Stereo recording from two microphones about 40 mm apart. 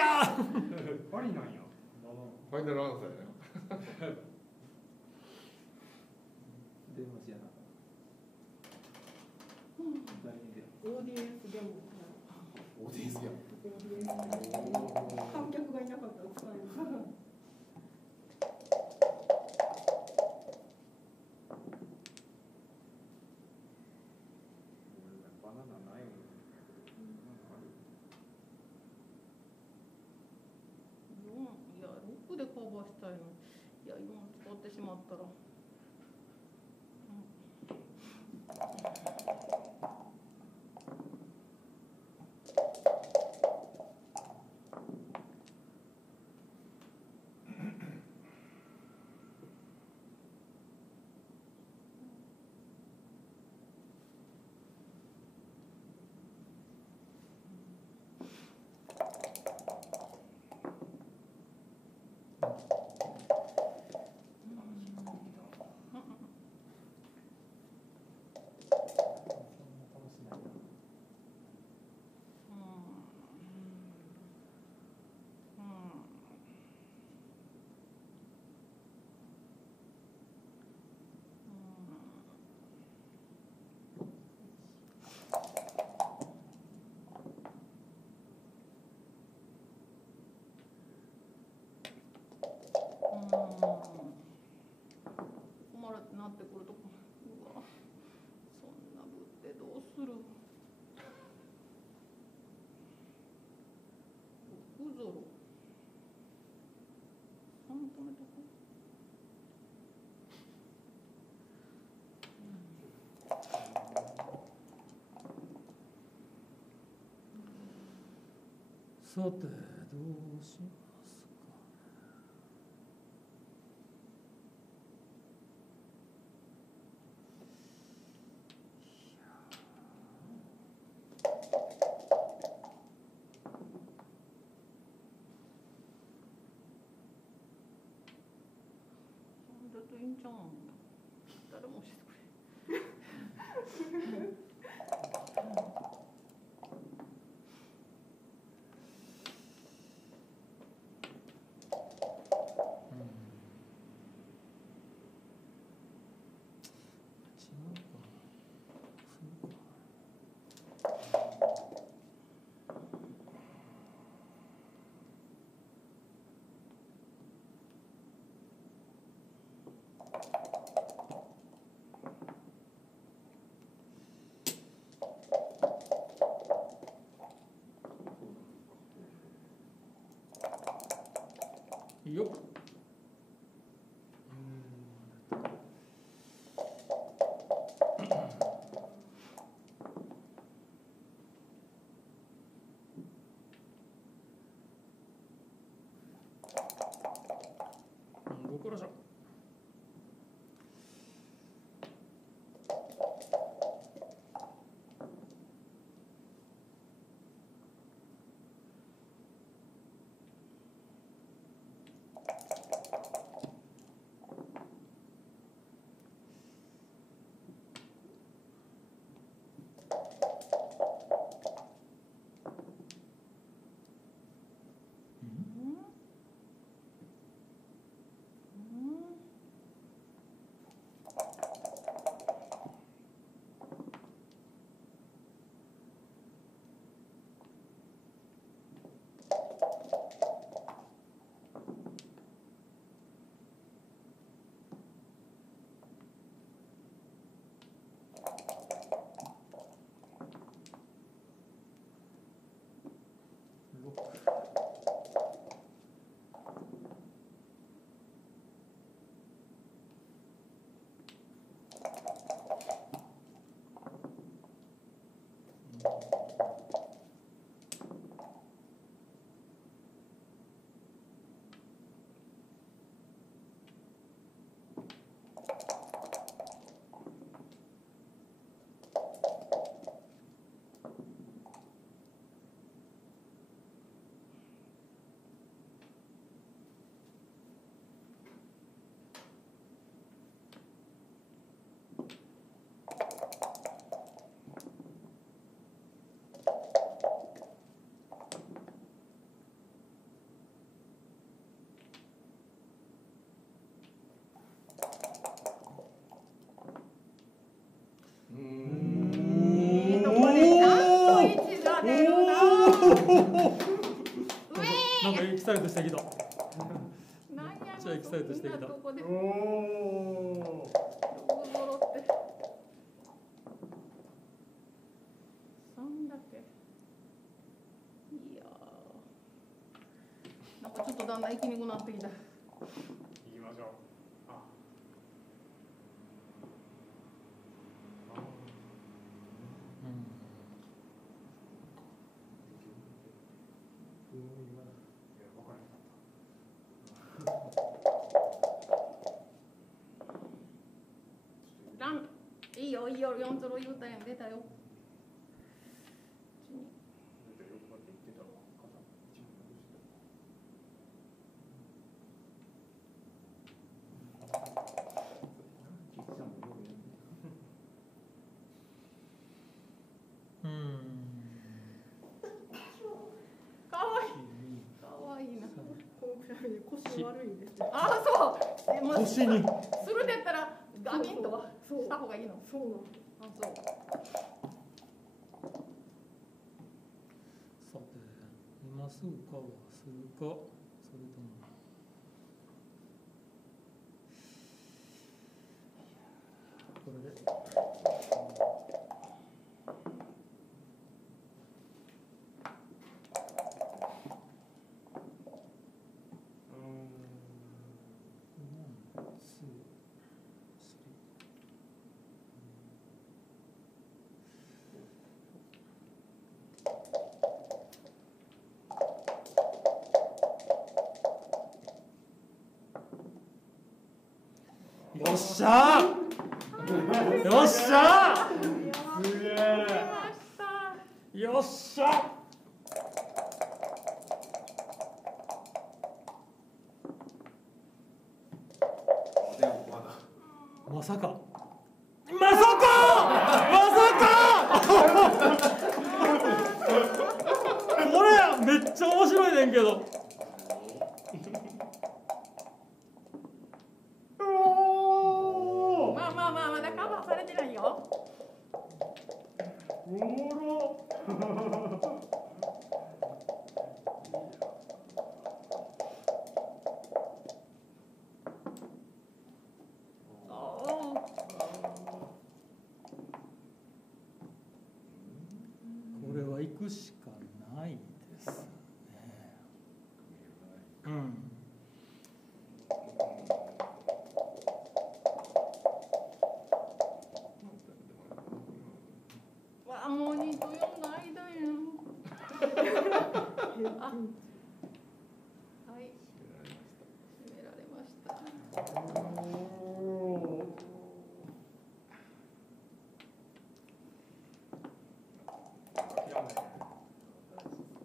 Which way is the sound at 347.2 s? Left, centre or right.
Centre.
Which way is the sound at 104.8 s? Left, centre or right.
Centre.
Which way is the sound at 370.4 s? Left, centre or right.
Centre.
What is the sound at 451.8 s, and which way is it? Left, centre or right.
Music, centre.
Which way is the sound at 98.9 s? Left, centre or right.
Centre.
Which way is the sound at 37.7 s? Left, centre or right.
Centre.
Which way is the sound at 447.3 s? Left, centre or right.
Centre.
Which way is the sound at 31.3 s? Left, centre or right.
Centre.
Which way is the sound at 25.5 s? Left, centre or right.
Centre.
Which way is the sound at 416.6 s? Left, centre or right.
Centre.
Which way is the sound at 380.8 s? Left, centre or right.
Centre.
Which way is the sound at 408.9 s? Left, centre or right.
Left.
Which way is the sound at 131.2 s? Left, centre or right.
Centre.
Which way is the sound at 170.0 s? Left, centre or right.
Centre.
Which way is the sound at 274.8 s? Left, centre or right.
Centre.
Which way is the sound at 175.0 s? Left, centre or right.
Centre.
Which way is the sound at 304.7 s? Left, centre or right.
Centre.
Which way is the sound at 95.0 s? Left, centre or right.
Left.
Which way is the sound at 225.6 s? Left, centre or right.
Centre.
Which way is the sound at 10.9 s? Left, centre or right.
Left.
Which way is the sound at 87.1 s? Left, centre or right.
Centre.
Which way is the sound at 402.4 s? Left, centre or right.
Centre.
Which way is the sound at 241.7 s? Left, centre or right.
Centre.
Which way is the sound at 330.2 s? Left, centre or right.
Centre.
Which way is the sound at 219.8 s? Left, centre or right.
Centre.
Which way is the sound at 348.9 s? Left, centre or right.
Centre.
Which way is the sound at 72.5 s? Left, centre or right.
Centre.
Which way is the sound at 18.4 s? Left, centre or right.
Centre.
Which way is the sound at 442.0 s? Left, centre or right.
Centre.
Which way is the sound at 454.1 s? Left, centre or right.
Centre.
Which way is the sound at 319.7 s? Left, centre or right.
Centre.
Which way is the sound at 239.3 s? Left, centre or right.
Centre.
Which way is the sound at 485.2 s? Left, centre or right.
Centre.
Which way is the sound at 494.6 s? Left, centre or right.
Centre.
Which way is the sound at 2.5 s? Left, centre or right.
Centre.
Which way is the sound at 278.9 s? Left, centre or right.
Centre.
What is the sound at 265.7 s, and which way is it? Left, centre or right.
Music, centre.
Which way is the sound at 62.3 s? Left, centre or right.
Centre.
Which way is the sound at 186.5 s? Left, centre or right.
Centre.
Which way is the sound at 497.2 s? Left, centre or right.
Centre.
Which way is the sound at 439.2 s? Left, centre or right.
Centre.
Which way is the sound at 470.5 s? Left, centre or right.
Centre.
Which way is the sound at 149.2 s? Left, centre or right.
Centre.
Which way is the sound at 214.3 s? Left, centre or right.
Centre.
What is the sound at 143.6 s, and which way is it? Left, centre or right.
A woman's voice, centre.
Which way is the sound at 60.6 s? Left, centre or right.
Centre.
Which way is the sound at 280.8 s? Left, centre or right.
Left.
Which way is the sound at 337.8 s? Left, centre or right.
Centre.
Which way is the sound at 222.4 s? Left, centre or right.
Centre.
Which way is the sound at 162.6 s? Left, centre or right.
Centre.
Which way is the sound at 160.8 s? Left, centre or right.
Centre.